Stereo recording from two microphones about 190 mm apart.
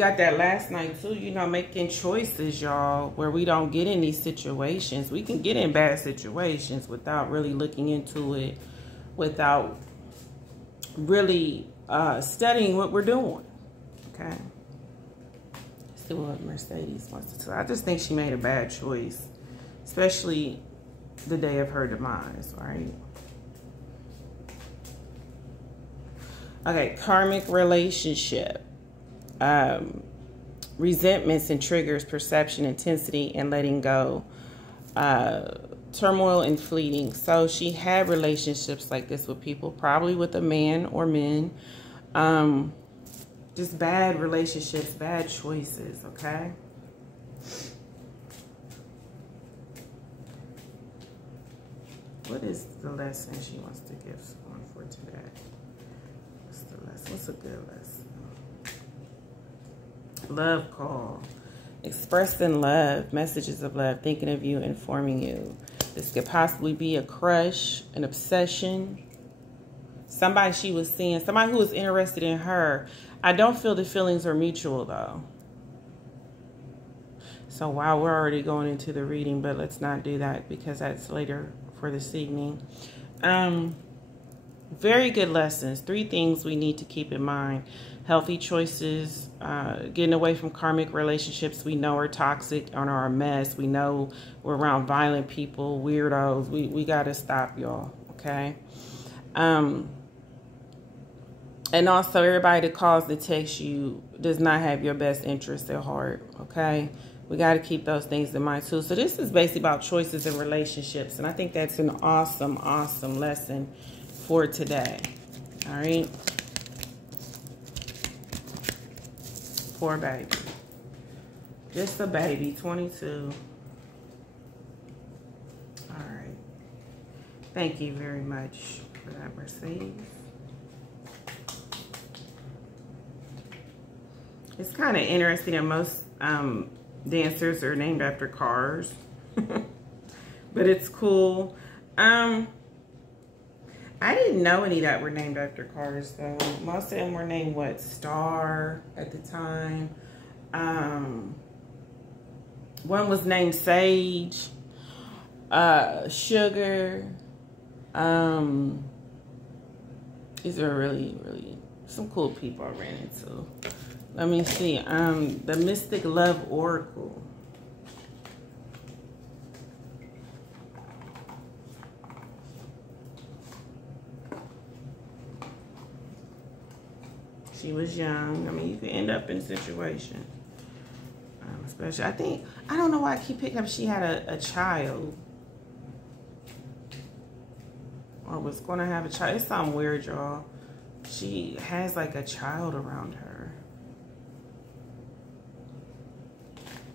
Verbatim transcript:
Got that last night too, you know, making choices, y'all, where we don't get in these situations. We can get in bad situations without really looking into it, without really uh, studying what we're doing. Okay. Let's see what Mercedes wants to do. I just think she made a bad choice, especially the day of her demise, right? Okay, karmic relationship. Um, resentments and triggers, perception, intensity, and letting go. Uh, turmoil and fleeting. So she had relationships like this with people, probably with a man or men. Um, just bad relationships, bad choices, okay? What is the lesson she wants to give someone for today? What's the lesson? What's a good lesson? Love call. Expressing love, messages of love, thinking of you, informing you. This could possibly be a crush, an obsession. Somebody she was seeing, somebody who was interested in her. I don't feel the feelings are mutual though. So wow, we're already going into the reading, but let's not do that because that's later for this evening. Um, very good lessons. Three things we need to keep in mind. Healthy choices, uh, getting away from karmic relationships we know are toxic and are a mess. We know we're around violent people, weirdos. We, we got to stop, y'all, okay? Um, and also, everybody that calls to text you does not have your best interest at heart, okay? We got to keep those things in mind, too. So this is basically about choices and relationships, and I think that's an awesome, awesome lesson for today, all right? Poor baby. Just a baby, twenty-two. All right. Thank you very much for that, Mercedes. It's kind of interesting that most um, dancers are named after cars. But it's cool. Um, I didn't know any that were named after cars, though. Most of them were named, what, Star at the time. Um, one was named Sage, uh, Sugar. Um, these are really, really some cool people I ran into. Let me see. Um, the Mystic Love Oracle. She was young. I mean, you could end up in a situation. Um, especially, I think, I don't know why I keep picking up she had a, a child. Or was going to have a child. It's something weird, y'all. She has like a child around her.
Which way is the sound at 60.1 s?
10° left (ahead or behind).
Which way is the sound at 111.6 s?
50° left (ahead or behind).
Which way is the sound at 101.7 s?
Centre (ahead or behind).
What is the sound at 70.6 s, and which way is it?
A woman's voice, 5° left (ahead or behind).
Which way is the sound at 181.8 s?
10° left (ahead or behind).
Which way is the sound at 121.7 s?
5° right (ahead or behind).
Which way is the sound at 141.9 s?
10° left (ahead or behind).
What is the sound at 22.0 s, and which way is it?
Speech, 20° left (ahead or behind).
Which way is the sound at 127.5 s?
10° left (ahead or behind).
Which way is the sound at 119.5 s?
5° left (ahead or behind).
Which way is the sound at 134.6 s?
10° left (ahead or behind).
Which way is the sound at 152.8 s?
10° left (ahead or behind).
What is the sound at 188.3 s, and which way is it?
Speech, centre (ahead or behind).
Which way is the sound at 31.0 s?
5° left (ahead or behind).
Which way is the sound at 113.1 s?
10° left (ahead or behind).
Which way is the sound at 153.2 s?
10° left (ahead or behind).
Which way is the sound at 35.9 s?
30° left (ahead or behind).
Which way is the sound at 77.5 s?
Centre (ahead or behind).